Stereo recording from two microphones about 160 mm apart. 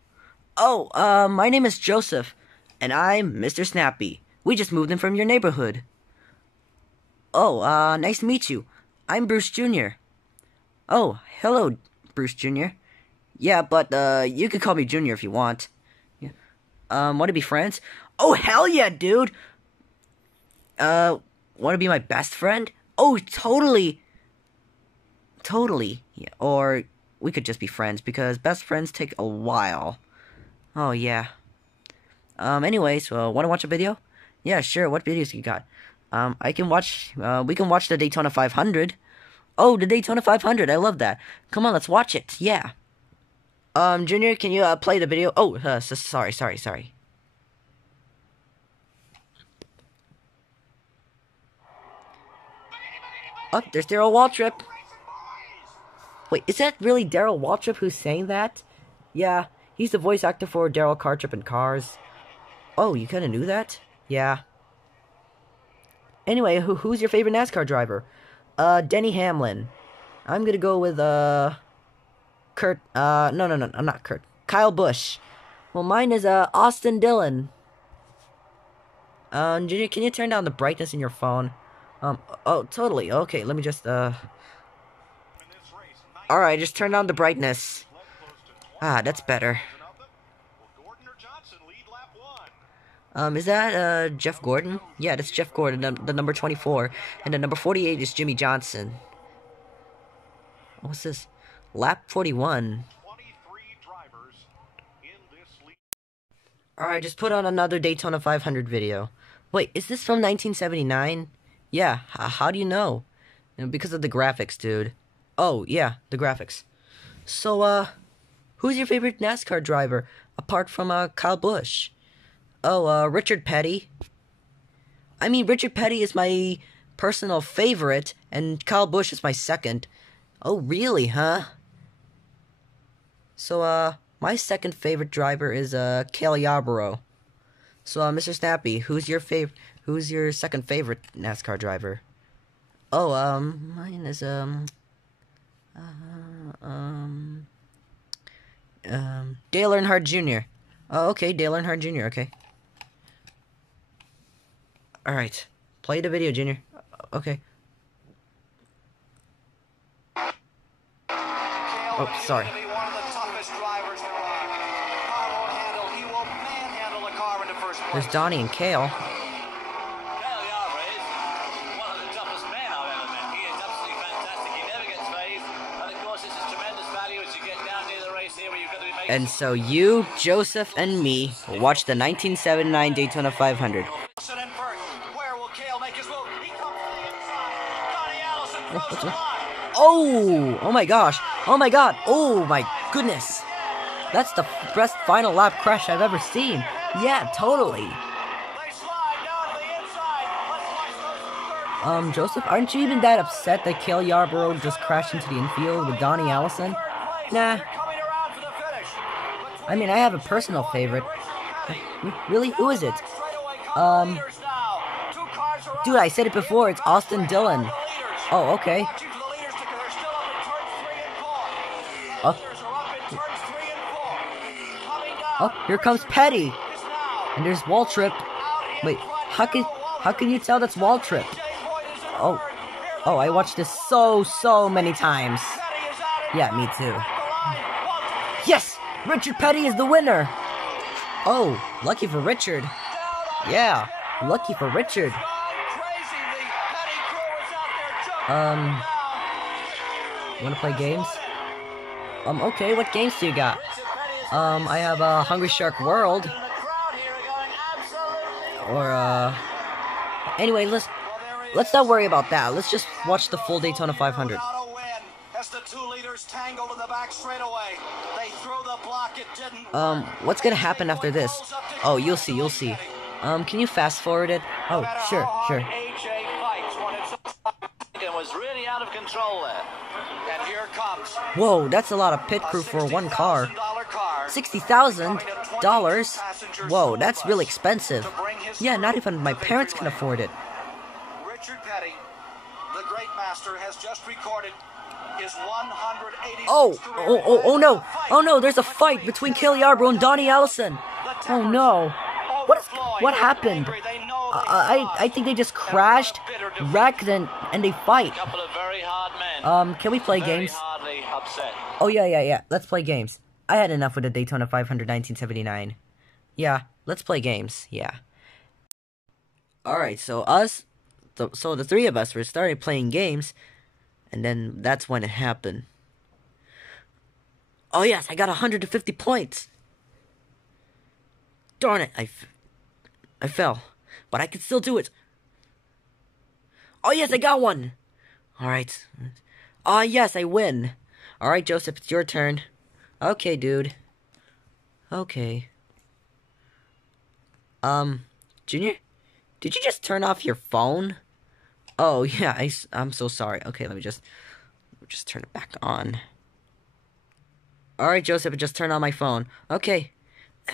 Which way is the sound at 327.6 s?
10° right (ahead or behind).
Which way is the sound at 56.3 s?
15° right (ahead or behind).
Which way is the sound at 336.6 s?
10° right (ahead or behind).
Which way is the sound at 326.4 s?
10° right (ahead or behind).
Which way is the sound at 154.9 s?
5° right (ahead or behind).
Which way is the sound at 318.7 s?
15° right (ahead or behind).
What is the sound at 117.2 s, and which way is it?
Speech, 25° right (ahead or behind).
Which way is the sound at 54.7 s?
5° left (ahead or behind).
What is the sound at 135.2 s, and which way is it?
Speech, 15° right (ahead or behind).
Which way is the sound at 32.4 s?
10° right (ahead or behind).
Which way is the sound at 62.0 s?
5° left (ahead or behind).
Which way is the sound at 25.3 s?
20° right (ahead or behind).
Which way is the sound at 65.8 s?
10° right (ahead or behind).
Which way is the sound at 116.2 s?
Centre (ahead or behind).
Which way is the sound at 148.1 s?
20° right (ahead or behind).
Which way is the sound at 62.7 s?
15° right (ahead or behind).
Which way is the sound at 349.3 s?
10° right (ahead or behind).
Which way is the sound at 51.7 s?
5° left (ahead or behind).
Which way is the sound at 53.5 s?
15° right (ahead or behind).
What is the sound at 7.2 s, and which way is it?
Speech, 15° right (ahead or behind).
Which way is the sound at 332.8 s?
10° right (ahead or behind).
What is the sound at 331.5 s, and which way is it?
Speech, 10° right (ahead or behind).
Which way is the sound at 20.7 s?
15° right (ahead or behind).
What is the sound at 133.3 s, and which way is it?
Speech, 20° right (ahead or behind).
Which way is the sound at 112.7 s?
10° right (ahead or behind).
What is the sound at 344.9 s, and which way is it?
Speech, 5° right (ahead or behind).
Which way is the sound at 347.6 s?
10° right (ahead or behind).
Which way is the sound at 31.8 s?
15° right (ahead or behind).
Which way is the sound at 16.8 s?
10° right (ahead or behind).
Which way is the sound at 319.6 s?
10° right (ahead or behind).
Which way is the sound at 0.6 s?
10° right (ahead or behind).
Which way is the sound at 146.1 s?
10° right (ahead or behind).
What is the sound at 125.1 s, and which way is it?
Speech, 15° right (ahead or behind).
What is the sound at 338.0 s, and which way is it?
Speech, 5° right (ahead or behind).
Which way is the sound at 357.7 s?
10° right (ahead or behind).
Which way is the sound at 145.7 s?
20° right (ahead or behind).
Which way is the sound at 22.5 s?
15° right (ahead or behind).